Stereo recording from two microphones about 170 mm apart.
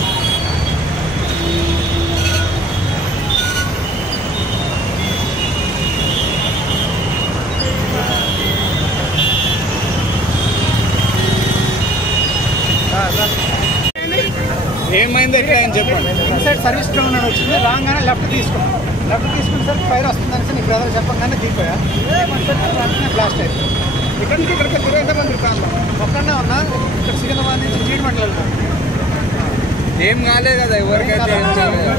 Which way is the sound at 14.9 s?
50° left (ahead or behind).